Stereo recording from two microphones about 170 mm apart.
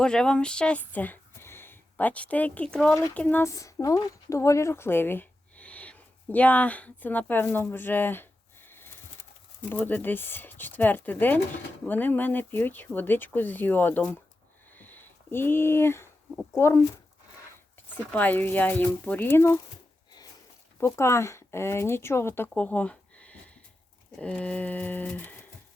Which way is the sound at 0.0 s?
5° left (ahead or behind).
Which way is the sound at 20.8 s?
15° left (ahead or behind).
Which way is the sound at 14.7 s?
10° left (ahead or behind).